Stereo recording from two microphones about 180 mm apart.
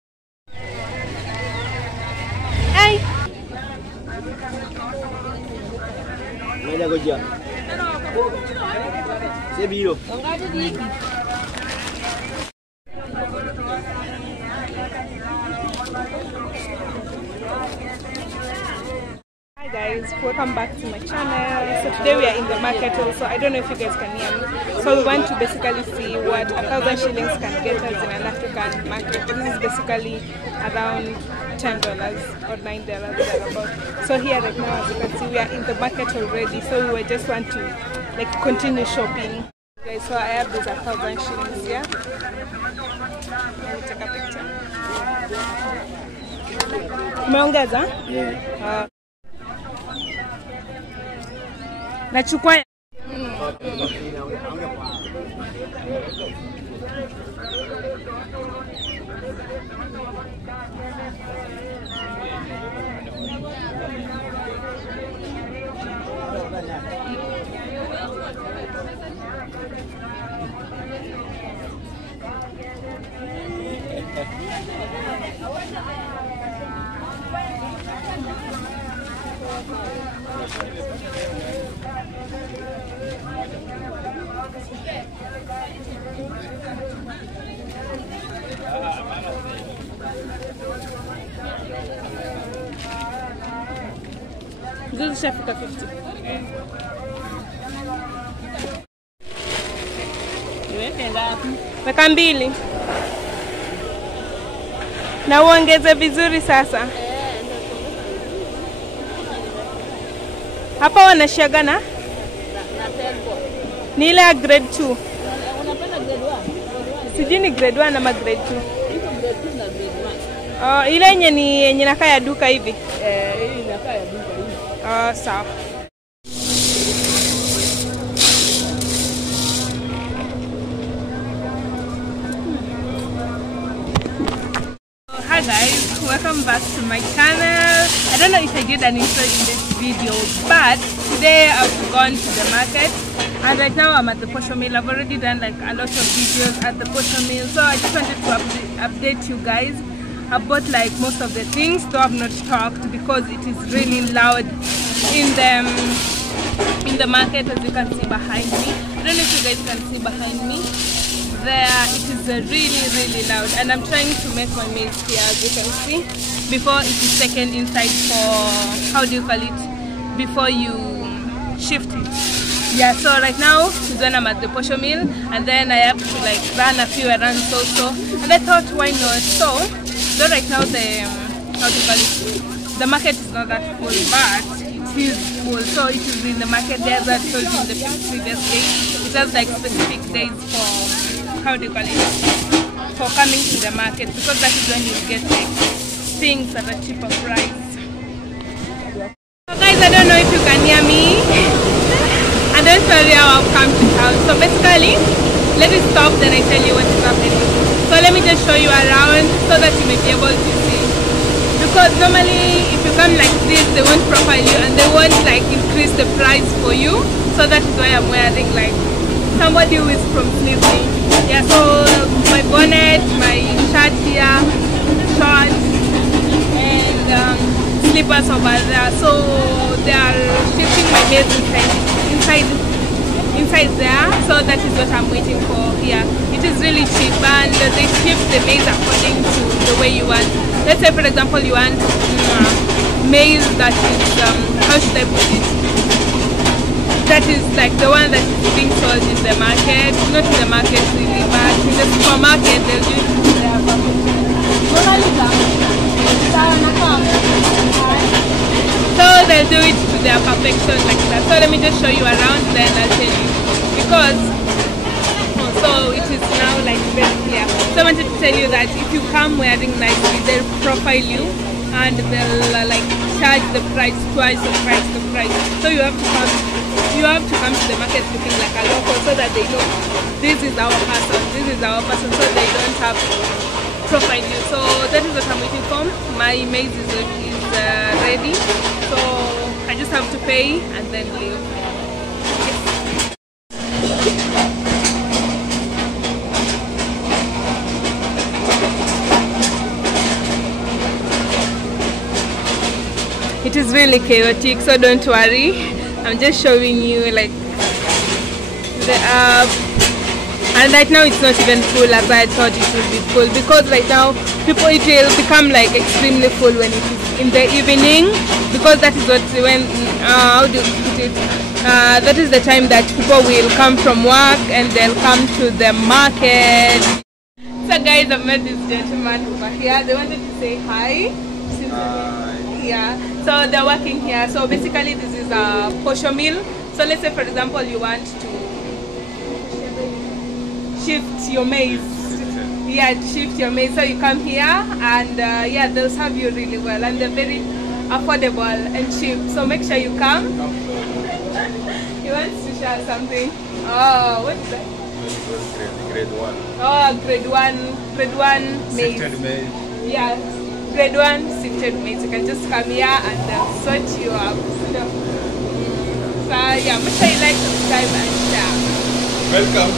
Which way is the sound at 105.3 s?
Centre (ahead or behind).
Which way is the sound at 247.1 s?
5° left (ahead or behind).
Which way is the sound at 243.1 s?
Centre (ahead or behind).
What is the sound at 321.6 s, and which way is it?
Speech, 5° right (ahead or behind).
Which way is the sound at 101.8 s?
Centre (ahead or behind).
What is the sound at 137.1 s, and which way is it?
Speech, 5° left (ahead or behind).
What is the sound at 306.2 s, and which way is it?
Speech, 15° right (ahead or behind).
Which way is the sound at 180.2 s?
5° left (ahead or behind).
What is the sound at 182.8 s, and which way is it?
Speech, 5° left (ahead or behind).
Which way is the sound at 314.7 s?
Centre (ahead or behind).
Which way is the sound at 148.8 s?
10° left (ahead or behind).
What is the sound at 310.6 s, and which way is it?
Speech, 5° left (ahead or behind).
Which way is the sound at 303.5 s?
10° left (ahead or behind).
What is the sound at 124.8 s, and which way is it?
Speech, 5° right (ahead or behind).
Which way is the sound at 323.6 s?
5° right (ahead or behind).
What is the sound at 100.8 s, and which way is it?
Boat, 15° left (ahead or behind).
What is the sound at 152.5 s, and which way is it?
Speech, 5° left (ahead or behind).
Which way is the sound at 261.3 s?
5° left (ahead or behind).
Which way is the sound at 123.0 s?
15° left (ahead or behind).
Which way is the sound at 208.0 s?
5° left (ahead or behind).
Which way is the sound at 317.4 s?
5° left (ahead or behind).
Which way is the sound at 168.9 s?
5° left (ahead or behind).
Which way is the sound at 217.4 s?
5° left (ahead or behind).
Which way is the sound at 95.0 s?
25° left (ahead or behind).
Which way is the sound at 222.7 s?
Centre (ahead or behind).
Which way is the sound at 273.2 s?
5° left (ahead or behind).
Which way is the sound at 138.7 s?
5° left (ahead or behind).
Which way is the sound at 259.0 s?
Centre (ahead or behind).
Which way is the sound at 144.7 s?
10° left (ahead or behind).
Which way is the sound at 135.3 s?
Centre (ahead or behind).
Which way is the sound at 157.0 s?
Centre (ahead or behind).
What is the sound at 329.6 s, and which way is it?
A woman's voice, 20° right (ahead or behind).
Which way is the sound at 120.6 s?
10° left (ahead or behind).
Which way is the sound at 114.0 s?
5° left (ahead or behind).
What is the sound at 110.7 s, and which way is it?
A man's voice, centre (ahead or behind).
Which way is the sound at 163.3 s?
Centre (ahead or behind).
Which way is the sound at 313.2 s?
15° right (ahead or behind).